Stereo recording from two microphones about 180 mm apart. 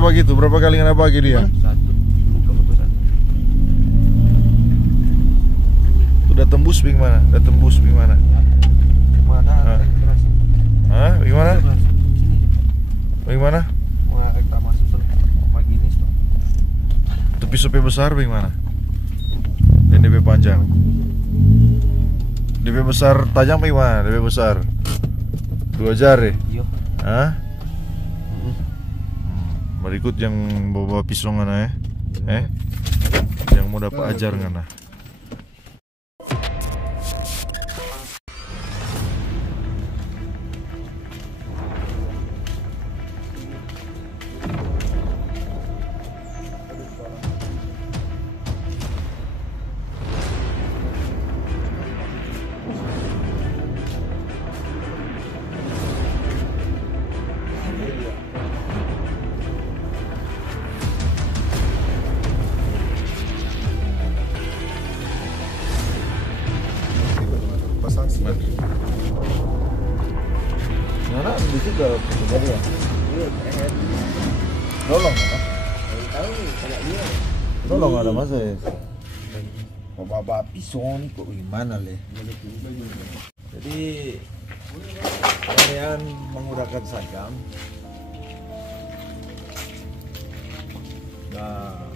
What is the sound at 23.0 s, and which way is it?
Speech, 10° right (ahead or behind).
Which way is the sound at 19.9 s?
5° right (ahead or behind).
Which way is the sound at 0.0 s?
10° left (ahead or behind).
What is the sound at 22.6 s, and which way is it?
Speech, 10° right (ahead or behind).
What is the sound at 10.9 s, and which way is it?
Speech, 5° right (ahead or behind).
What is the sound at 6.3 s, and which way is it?
Speech, 5° left (ahead or behind).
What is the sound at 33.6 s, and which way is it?
Speech, 5° right (ahead or behind).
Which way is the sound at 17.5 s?
5° right (ahead or behind).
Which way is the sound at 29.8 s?
15° right (ahead or behind).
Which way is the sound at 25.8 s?
15° right (ahead or behind).